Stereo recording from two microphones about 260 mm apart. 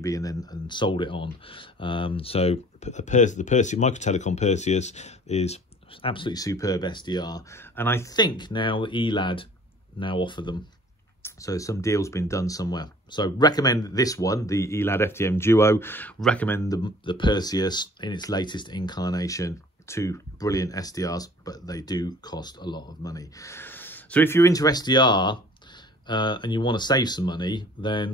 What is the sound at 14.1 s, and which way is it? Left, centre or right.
Speech, centre.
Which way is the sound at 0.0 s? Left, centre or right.
Centre.